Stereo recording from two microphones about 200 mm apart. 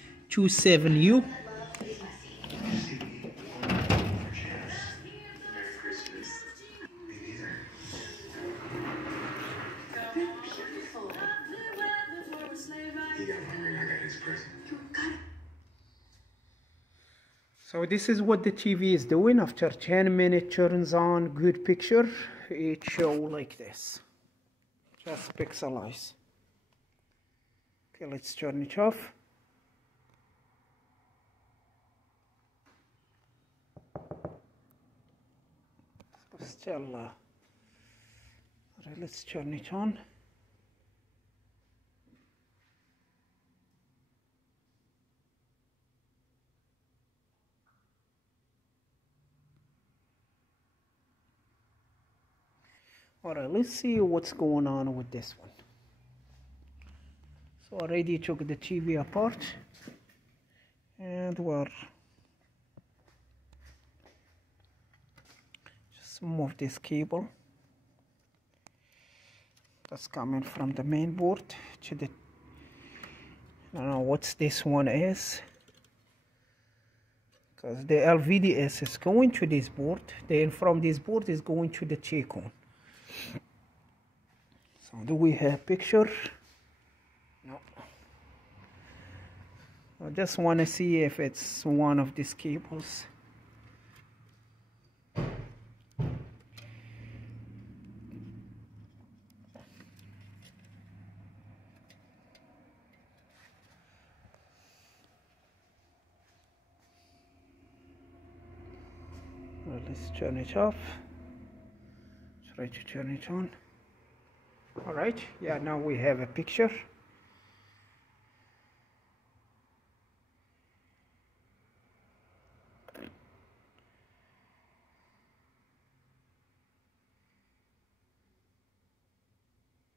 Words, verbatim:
Q seven U. So this is what the T V is doing. After ten minutes turns on, good picture, it show like this, just pixelize. Okay, let's turn it off. So still, uh, alright, let's turn it on. Alright, let's see what's going on with this one. So already took the T V apart, and we're just move this cable that's coming from the main board to the, I don't know what this one is, because the L V D S is going to this board, then from this board is going to the T-Con. So do we have picture? No. I just want to see if it's one of these cables. Well, let's turn it off. Try to turn it on. All right, yeah, now we have a picture.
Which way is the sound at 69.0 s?
Centre (ahead or behind).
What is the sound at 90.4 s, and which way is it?
Speech, centre (ahead or behind).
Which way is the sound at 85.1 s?
15° left (ahead or behind).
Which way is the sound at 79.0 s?
10° right (ahead or behind).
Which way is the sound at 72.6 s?
10° left (ahead or behind).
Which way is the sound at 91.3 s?
25° right (ahead or behind).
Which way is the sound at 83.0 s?
Centre (ahead or behind).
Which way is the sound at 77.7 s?
10° left (ahead or behind).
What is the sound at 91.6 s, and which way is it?
Speech, 5° right (ahead or behind).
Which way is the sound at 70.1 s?
10° left (ahead or behind).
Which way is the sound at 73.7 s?
5° left (ahead or behind).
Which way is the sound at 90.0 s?
10° left (ahead or behind).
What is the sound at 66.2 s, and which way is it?
Speech, 5° left (ahead or behind).